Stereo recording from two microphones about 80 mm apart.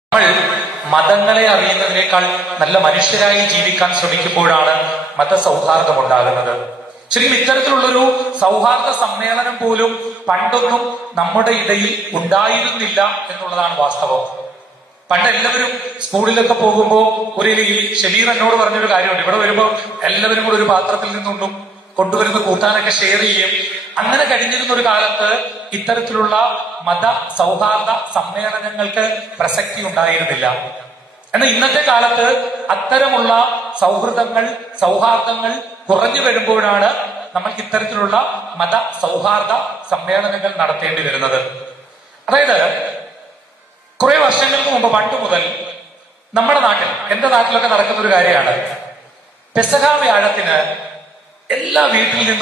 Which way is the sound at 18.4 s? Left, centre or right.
Centre.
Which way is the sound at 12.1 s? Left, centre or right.
Centre.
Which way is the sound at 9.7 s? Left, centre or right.
Centre.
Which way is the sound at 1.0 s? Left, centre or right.
Centre.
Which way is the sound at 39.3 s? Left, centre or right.
Centre.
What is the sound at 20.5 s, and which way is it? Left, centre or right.
A man's voice, centre.